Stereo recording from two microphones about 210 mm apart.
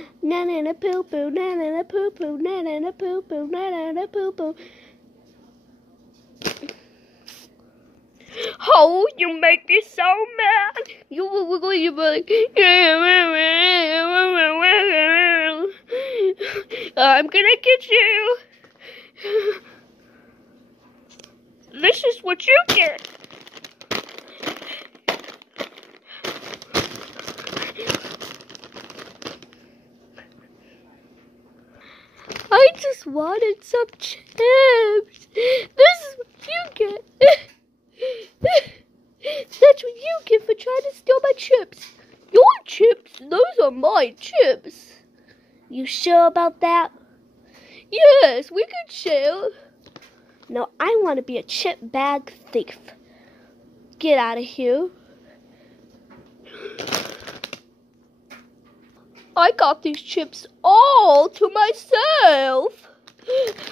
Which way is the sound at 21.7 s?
10° right (ahead or behind).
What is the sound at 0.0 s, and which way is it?
A woman's voice, centre (ahead or behind).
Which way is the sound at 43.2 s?
Centre (ahead or behind).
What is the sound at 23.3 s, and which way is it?
Crumpling, 10° right (ahead or behind).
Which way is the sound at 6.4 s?
40° left (ahead or behind).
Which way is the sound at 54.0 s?
Centre (ahead or behind).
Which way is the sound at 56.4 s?
5° left (ahead or behind).